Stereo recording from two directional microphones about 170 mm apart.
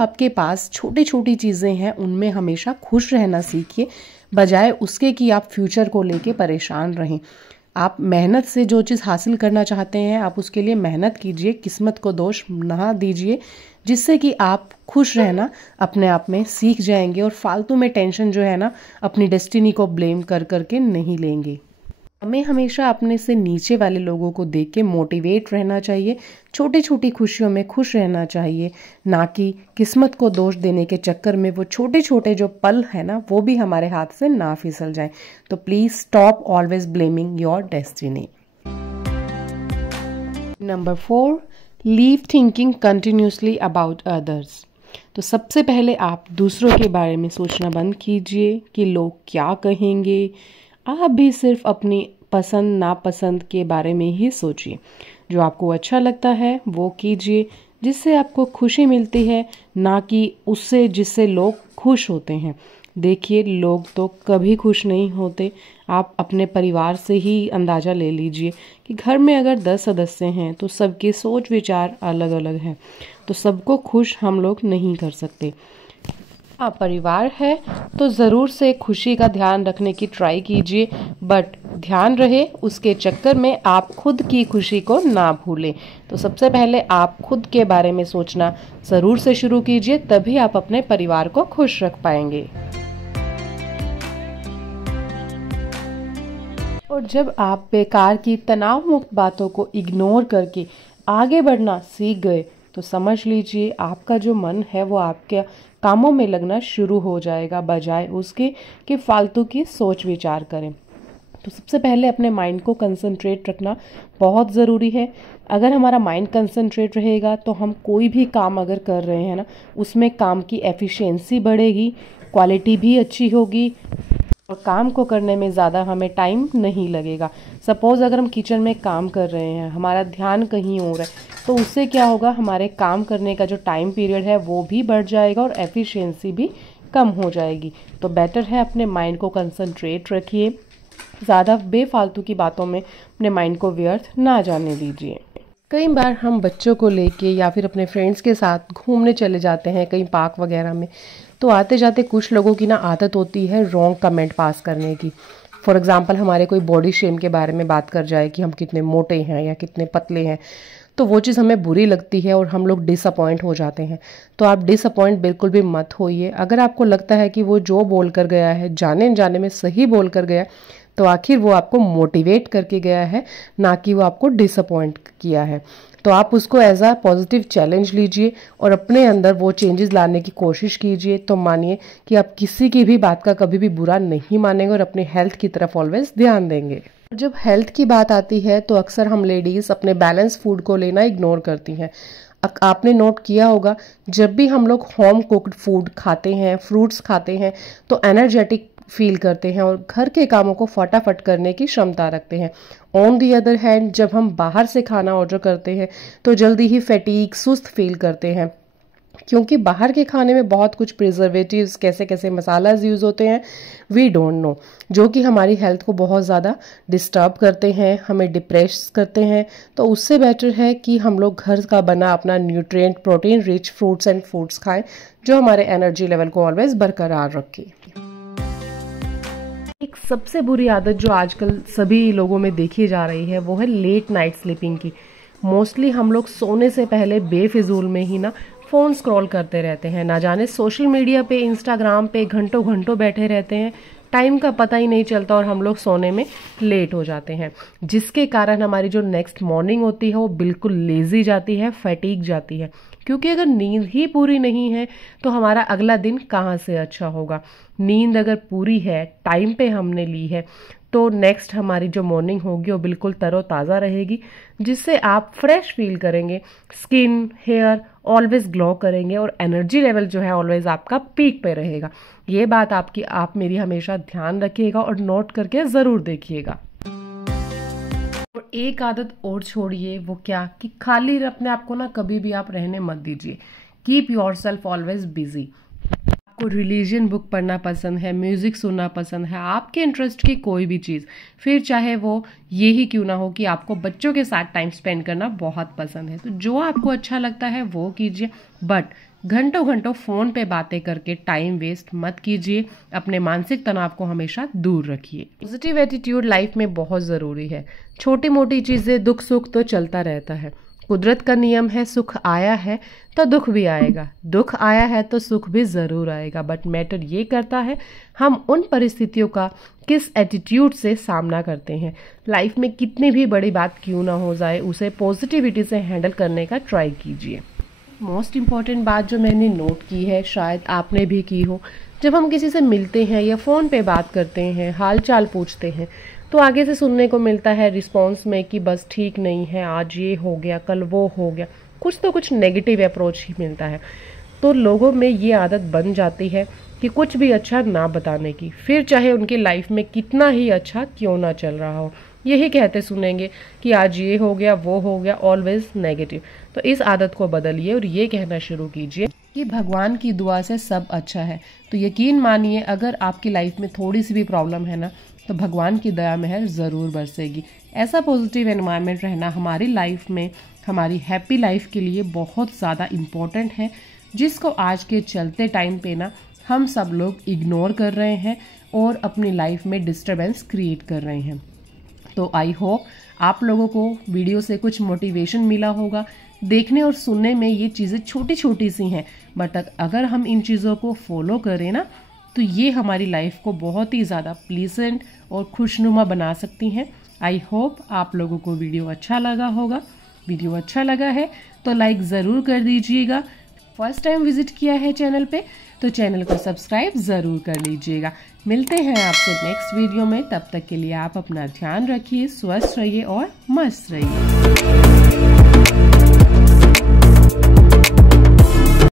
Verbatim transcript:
आपके पास छोटी छोटी चीज़ें हैं उनमें हमेशा खुश रहना सीखिए, बजाय उसके कि आप फ्यूचर को लेके परेशान रहें। आप मेहनत से जो चीज़ हासिल करना चाहते हैं आप उसके लिए मेहनत कीजिए, किस्मत को दोष ना दीजिए, जिससे कि आप खुश रहना अपने आप में सीख जाएंगे और फालतू में टेंशन जो है ना अपनी डेस्टिनी को ब्लेम कर करके नहीं लेंगे। हमें हमेशा अपने से नीचे वाले लोगों को देख के मोटिवेट रहना चाहिए, छोटी छोटी खुशियों में खुश रहना चाहिए, ना कि किस्मत को दोष देने के चक्कर में वो छोटे छोटे जो पल है ना वो भी हमारे हाथ से ना फिसल जाए। तो please stop always blaming your destiny. Number four, leave thinking continuously about others. तो सबसे पहले आप दूसरों के बारे में सोचना बंद कीजिए कि लोग क्या कहेंगे। आप भी सिर्फ अपनी पसंद नापसंद के बारे में ही सोचिए। जो आपको अच्छा लगता है वो कीजिए, जिससे आपको खुशी मिलती है, ना कि उससे जिससे लोग खुश होते हैं। देखिए, लोग तो कभी खुश नहीं होते। आप अपने परिवार से ही अंदाज़ा ले लीजिए कि घर में अगर दस सदस्य हैं तो सबके सोच विचार अलग अलग हैं, तो सबको खुश हम लोग नहीं कर सकते। आप परिवार है तो ज़रूर से खुशी का ध्यान रखने की ट्राई कीजिए, बट ध्यान रहे उसके चक्कर में आप खुद की खुशी को ना भूलें। तो सबसे पहले आप खुद के बारे में सोचना ज़रूर से शुरू कीजिए, तभी आप अपने परिवार को खुश रख पाएंगे। और जब आप बेकार की तनाव मुक्त बातों को इग्नोर करके आगे बढ़ना सीख गए तो समझ लीजिए आपका जो मन है वो आपके कामों में लगना शुरू हो जाएगा, बजाय उसके कि फालतू की सोच विचार करें। तो सबसे पहले अपने माइंड को कंसंट्रेट रखना बहुत ज़रूरी है। अगर हमारा माइंड कंसंट्रेट रहेगा तो हम कोई भी काम अगर कर रहे हैं ना उसमें काम की एफिशिएंसी बढ़ेगी, क्वालिटी भी अच्छी होगी और काम को करने में ज़्यादा हमें टाइम नहीं लगेगा। सपोज़ अगर हम किचन में काम कर रहे हैं, हमारा ध्यान कहीं और है, तो उससे क्या होगा, हमारे काम करने का जो टाइम पीरियड है वो भी बढ़ जाएगा और एफिशिएंसी भी कम हो जाएगी। तो बेटर है अपने माइंड को कंसंट्रेट रखिए, ज़्यादा बेफालतू की बातों में अपने माइंड को व्यर्थ ना जाने दीजिए। कई बार हम बच्चों को लेके या फिर अपने फ्रेंड्स के साथ घूमने चले जाते हैं कहीं पार्क वगैरह में, तो आते जाते कुछ लोगों की ना आदत होती है रॉन्ग कमेंट पास करने की। फॉर एग्जांपल हमारे कोई बॉडी शेम के बारे में बात कर जाए कि हम कितने मोटे हैं या कितने पतले हैं, तो वो चीज़ हमें बुरी लगती है और हम लोग डिसअपॉइंट हो जाते हैं। तो आप डिसअपॉइंट बिल्कुल भी मत होइए। अगर आपको लगता है कि वो जो बोल कर गया है जाने जाने में सही बोल कर गया, तो आखिर वो आपको मोटिवेट करके गया है, ना कि वो आपको डिसअपॉइंट किया है। तो आप उसको एज अ पॉजिटिव चैलेंज लीजिए और अपने अंदर वो चेंजेस लाने की कोशिश कीजिए। तो मानिए कि आप किसी की भी बात का कभी भी बुरा नहीं मानेंगे और अपनी हेल्थ की तरफ ऑलवेज ध्यान देंगे। जब हेल्थ की बात आती है तो अक्सर हम लेडीज़ अपने बैलेंस फूड को लेना इग्नोर करती हैं। आपने नोट किया होगा, जब भी हम लोग होम कुक्ड फूड खाते हैं, फ्रूट्स खाते हैं, तो एनर्जेटिक फील करते हैं और घर के कामों को फटाफट करने की क्षमता रखते हैं। ऑन दी अदर हैंड जब हम बाहर से खाना ऑर्डर करते हैं तो जल्दी ही फैटीग, सुस्त फील करते हैं, क्योंकि बाहर के खाने में बहुत कुछ प्रिजर्वेटिव्स, कैसे कैसे मसालाज यूज़ होते हैं वी डोंट नो, जो कि हमारी हेल्थ को बहुत ज़्यादा डिस्टर्ब करते हैं, हमें डिप्रेस करते हैं। तो उससे बेटर है कि हम लोग घर का बना अपना nutrient protein rich fruits and foods खाएं, जो हमारे एनर्जी लेवल को ऑलवेज बरकरार रखे। एक सबसे बुरी आदत जो आजकल सभी लोगों में देखी जा रही है वो है लेट नाइट स्लीपिंग की। मोस्टली हम लोग सोने से पहले बेफिजूल में ही ना फ़ोन स्क्रॉल करते रहते हैं, ना जाने सोशल मीडिया पे, इंस्टाग्राम पे घंटों घंटों बैठे रहते हैं, टाइम का पता ही नहीं चलता और हम लोग सोने में लेट हो जाते हैं, जिसके कारण हमारी जो नेक्स्ट मॉर्निंग होती है वो बिल्कुल लेजी जाती है, फैटीग जाती है। क्योंकि अगर नींद ही पूरी नहीं है तो हमारा अगला दिन कहाँ से अच्छा होगा। नींद अगर पूरी है, टाइम पे हमने ली है, तो नेक्स्ट हमारी जो मॉर्निंग होगी वो बिल्कुल तरोताज़ा रहेगी, जिससे आप फ्रेश फील करेंगे, स्किन, हेयर ऑलवेज ग्लो करेंगे और एनर्जी लेवल जो है ऑलवेज आपका पीक पे रहेगा। ये बात आपकी आप मेरी हमेशा ध्यान रखिएगा और नोट करके ज़रूर देखिएगा। और एक आदत और छोड़िए, वो क्या कि खाली अपने आप को ना कभी भी आप रहने मत दीजिए। Keep your self always busy. आपको रिलीजन बुक पढ़ना पसंद है, म्यूजिक सुनना पसंद है, आपके इंटरेस्ट की कोई भी चीज़, फिर चाहे वो ये ही क्यों ना हो कि आपको बच्चों के साथ टाइम स्पेंड करना बहुत पसंद है, तो जो आपको अच्छा लगता है वो कीजिए, बट घंटों घंटों फ़ोन पे बातें करके टाइम वेस्ट मत कीजिए। अपने मानसिक तनाव को हमेशा दूर रखिए। पॉजिटिव एटीट्यूड लाइफ में बहुत ज़रूरी है। छोटी मोटी चीज़ें, दुख सुख तो चलता रहता है। कुदरत का नियम है, सुख आया है तो दुख भी आएगा, दुख आया है तो सुख भी ज़रूर आएगा, बट मैटर ये करता है हम उन परिस्थितियों का किस एटीट्यूड से सामना करते हैं। लाइफ में कितनी भी बड़ी बात क्यों ना हो जाए, उसे पॉजिटिविटी से हैंडल करने का ट्राई कीजिए। मोस्ट इम्पॉर्टेंट बात जो मैंने नोट की है, शायद आपने भी की हो, जब हम किसी से मिलते हैं या फ़ोन पे बात करते हैं, हाल चाल पूछते हैं, तो आगे से सुनने को मिलता है रिस्पॉन्स में कि बस ठीक नहीं है, आज ये हो गया, कल वो हो गया, कुछ तो कुछ नेगेटिव अप्रोच ही मिलता है। तो लोगों में ये आदत बन जाती है कि कुछ भी अच्छा ना बताने की, फिर चाहे उनकी लाइफ में कितना ही अच्छा क्यों ना चल रहा हो, यही कहते सुनेंगे कि आज ये हो गया, वो हो गया, ऑलवेज नेगेटिव। तो इस आदत को बदलिए और ये कहना शुरू कीजिए कि भगवान की दुआ से सब अच्छा है। तो यकीन मानिए, अगर आपकी लाइफ में थोड़ी सी भी प्रॉब्लम है ना, तो भगवान की दया मेहर ज़रूर बरसेगी। ऐसा पॉजिटिव एनवायरनमेंट रहना हमारी लाइफ में, हमारी हैप्पी लाइफ के लिए बहुत ज़्यादा इम्पोर्टेंट है, जिसको आज के चलते टाइम पे ना हम सब लोग इग्नोर कर रहे हैं और अपनी लाइफ में डिस्टर्बेंस क्रिएट कर रहे हैं। तो आई होप आप लोगों को वीडियो से कुछ मोटिवेशन मिला होगा। देखने और सुनने में ये चीज़ें छोटी छोटी सी हैं, बट अगर हम इन चीज़ों को फॉलो करें ना, तो ये हमारी लाइफ को बहुत ही ज़्यादा प्लीजेंट और खुशनुमा बना सकती हैं। आई होप आप लोगों को वीडियो अच्छा लगा होगा। वीडियो अच्छा लगा है तो लाइक ज़रूर कर दीजिएगा। फर्स्ट टाइम विजिट किया है चैनल पे तो चैनल को सब्सक्राइब ज़रूर कर लीजिएगा। मिलते हैं आपसे नेक्स्ट वीडियो में, तब तक के लिए आप अपना ध्यान रखिए, स्वस्थ रहिए और मस्त रहिए।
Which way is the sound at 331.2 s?
15° right (ahead or behind).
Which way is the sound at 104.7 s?
10° left (ahead or behind).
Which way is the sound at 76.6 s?
Centre (ahead or behind).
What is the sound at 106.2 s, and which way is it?
A woman's voice, 5° left (ahead or behind).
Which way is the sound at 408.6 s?
Centre (ahead or behind).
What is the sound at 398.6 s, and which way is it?
Church bell, 10° left (ahead or behind).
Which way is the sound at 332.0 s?
Centre (ahead or behind).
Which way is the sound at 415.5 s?
Centre (ahead or behind).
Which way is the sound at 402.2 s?
15° left (ahead or behind).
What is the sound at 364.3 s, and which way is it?
Speech, 5° left (ahead or behind).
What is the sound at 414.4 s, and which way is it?
A woman's voice, centre (ahead or behind).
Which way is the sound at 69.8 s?
10° right (ahead or behind).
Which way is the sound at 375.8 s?
10° left (ahead or behind).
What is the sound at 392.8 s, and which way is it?
A woman's voice, 10° left (ahead or behind).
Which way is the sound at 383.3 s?
10° left (ahead or behind).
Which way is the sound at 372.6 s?
5° left (ahead or behind).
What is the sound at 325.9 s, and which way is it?
A woman's voice, centre (ahead or behind).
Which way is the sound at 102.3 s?
5° left (ahead or behind).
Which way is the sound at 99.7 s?
25° left (ahead or behind).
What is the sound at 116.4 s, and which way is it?
A woman's voice, 5° left (ahead or behind).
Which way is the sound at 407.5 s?
Centre (ahead or behind).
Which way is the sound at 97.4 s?
20° left (ahead or behind).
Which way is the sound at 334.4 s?
5° left (ahead or behind).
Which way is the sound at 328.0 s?
Centre (ahead or behind).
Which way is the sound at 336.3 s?
5° right (ahead or behind).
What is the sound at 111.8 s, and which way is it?
A woman's voice, 10° left (ahead or behind).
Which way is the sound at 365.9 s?
5° left (ahead or behind).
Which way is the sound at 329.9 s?
5° left (ahead or behind).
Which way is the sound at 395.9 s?
5° left (ahead or behind).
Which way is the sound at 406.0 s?
5° left (ahead or behind).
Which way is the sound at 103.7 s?
20° left (ahead or behind).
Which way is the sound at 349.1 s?
Centre (ahead or behind).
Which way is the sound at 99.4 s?
5° left (ahead or behind).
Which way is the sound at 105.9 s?
30° left (ahead or behind).